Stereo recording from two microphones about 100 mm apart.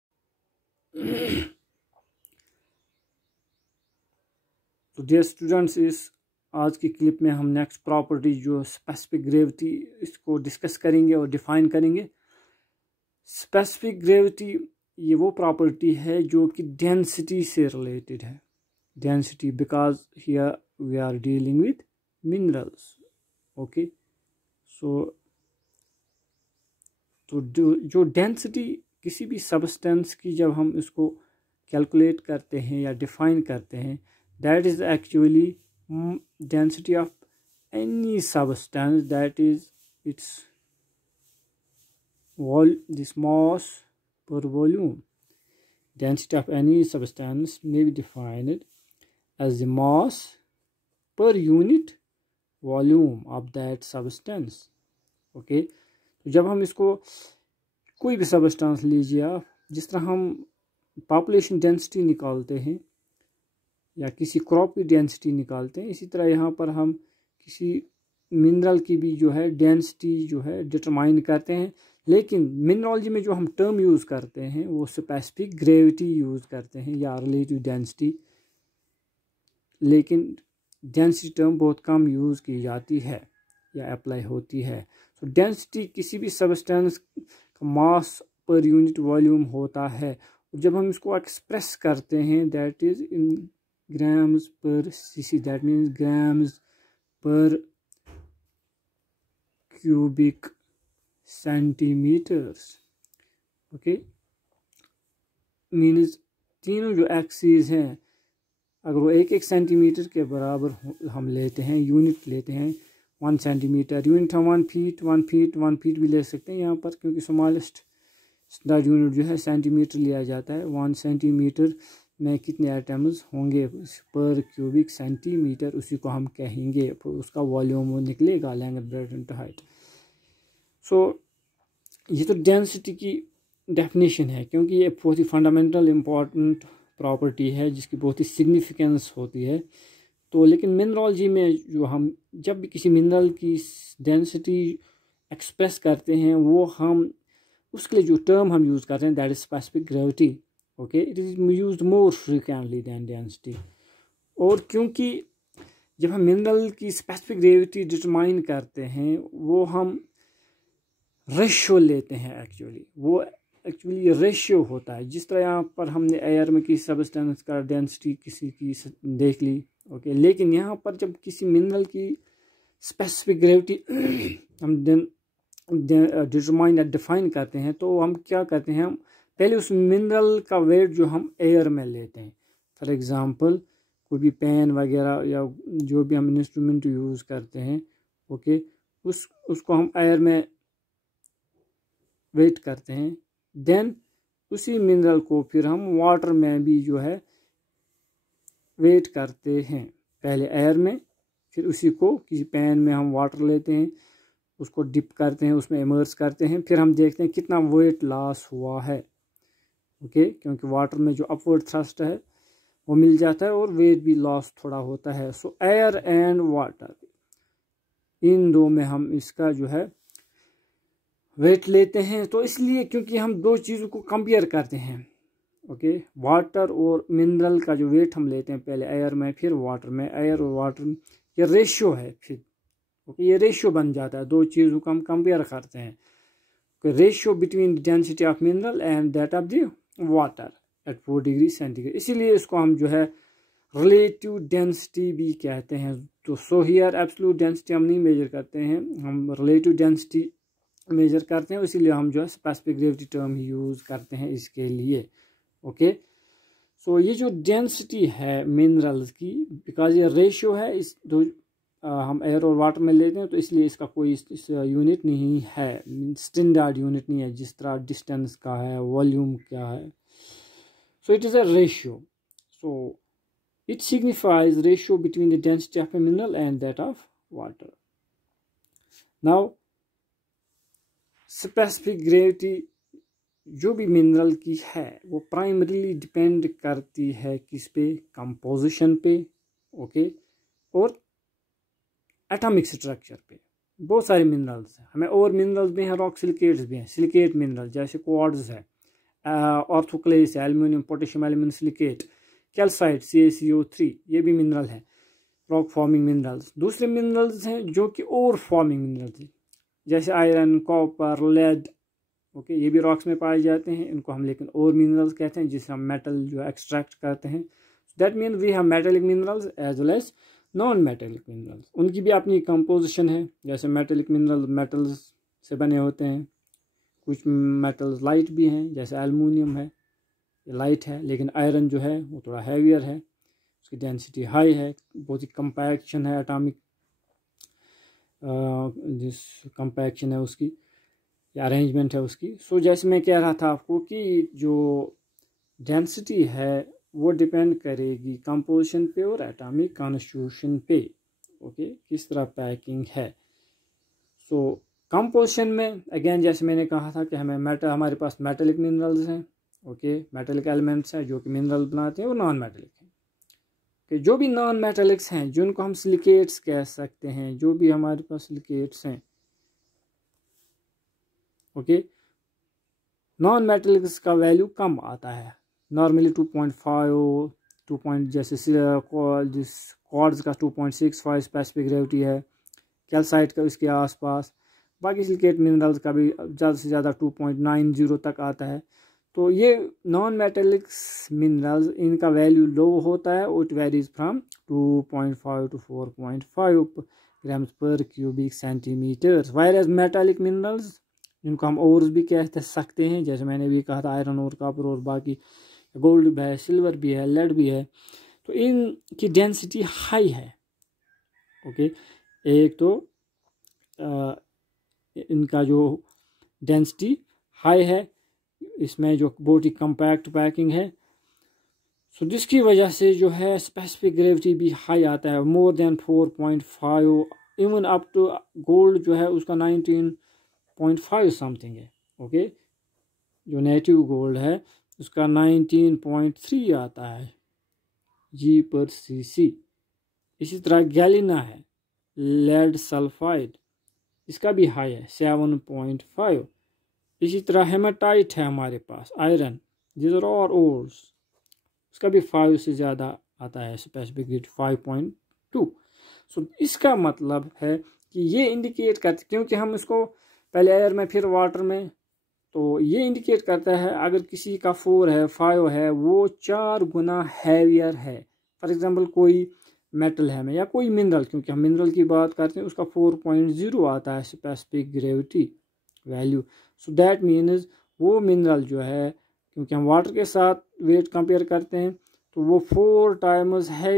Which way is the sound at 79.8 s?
35° left (ahead or behind).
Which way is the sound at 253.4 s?
35° left (ahead or behind).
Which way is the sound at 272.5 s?
65° left (ahead or behind).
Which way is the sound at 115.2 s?
30° left (ahead or behind).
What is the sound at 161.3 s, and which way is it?
Speech, 25° left (ahead or behind).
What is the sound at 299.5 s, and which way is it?
Speech, 25° left (ahead or behind).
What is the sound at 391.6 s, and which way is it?
Speech, 40° left (ahead or behind).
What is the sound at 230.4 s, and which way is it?
Speech, 30° left (ahead or behind).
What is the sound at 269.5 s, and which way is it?
Snort, 50° left (ahead or behind).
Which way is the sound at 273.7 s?
55° left (ahead or behind).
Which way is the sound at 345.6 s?
35° left (ahead or behind).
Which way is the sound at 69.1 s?
40° left (ahead or behind).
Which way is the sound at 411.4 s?
65° left (ahead or behind).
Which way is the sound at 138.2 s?
60° left (ahead or behind).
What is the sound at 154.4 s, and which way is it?
Speech, 35° left (ahead or behind).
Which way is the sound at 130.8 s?
25° left (ahead or behind).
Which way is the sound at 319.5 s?
40° left (ahead or behind).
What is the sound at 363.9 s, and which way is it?
Speech, 35° left (ahead or behind).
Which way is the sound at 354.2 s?
45° left (ahead or behind).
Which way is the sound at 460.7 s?
30° left (ahead or behind).